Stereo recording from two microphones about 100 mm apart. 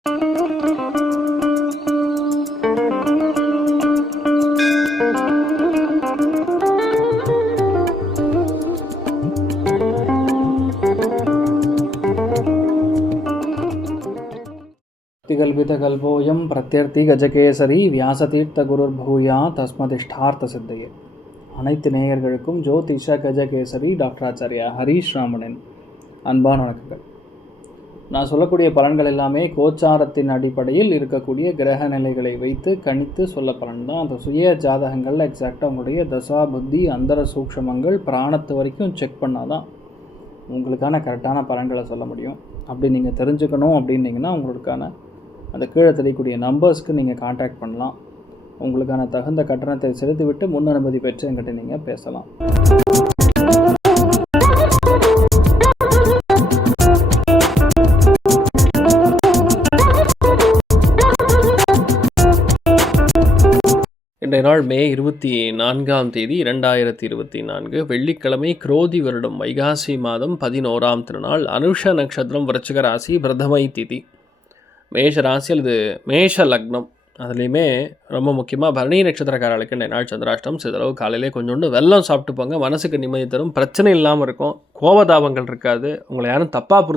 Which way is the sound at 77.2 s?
25° left (ahead or behind).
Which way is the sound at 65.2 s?
20° left (ahead or behind).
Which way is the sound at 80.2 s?
5° left (ahead or behind).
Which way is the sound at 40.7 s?
40° left (ahead or behind).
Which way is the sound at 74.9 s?
15° right (ahead or behind).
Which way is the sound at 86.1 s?
20° right (ahead or behind).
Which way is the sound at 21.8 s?
40° left (ahead or behind).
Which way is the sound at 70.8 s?
20° left (ahead or behind).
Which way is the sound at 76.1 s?
10° right (ahead or behind).